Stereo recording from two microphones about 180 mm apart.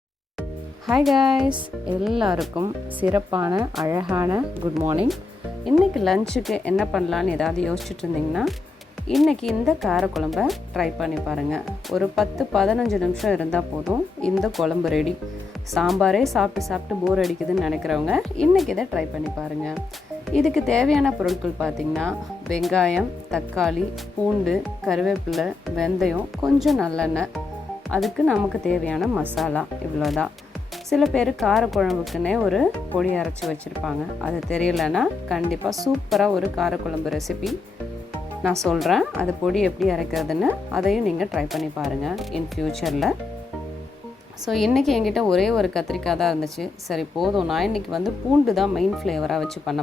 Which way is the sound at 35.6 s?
20° right (ahead or behind).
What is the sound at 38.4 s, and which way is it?
Speech, 15° right (ahead or behind).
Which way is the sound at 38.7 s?
Centre (ahead or behind).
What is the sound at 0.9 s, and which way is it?
Speech, centre (ahead or behind).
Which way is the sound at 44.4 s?
Centre (ahead or behind).